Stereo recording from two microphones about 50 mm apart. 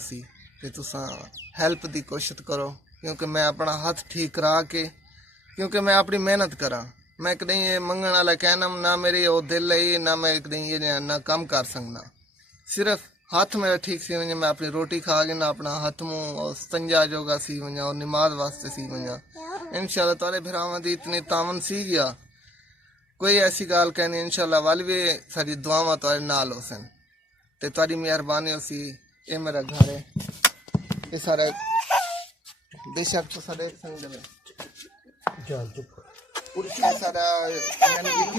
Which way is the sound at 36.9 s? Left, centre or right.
Right.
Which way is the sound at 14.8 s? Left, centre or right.
Right.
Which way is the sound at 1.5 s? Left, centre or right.
Right.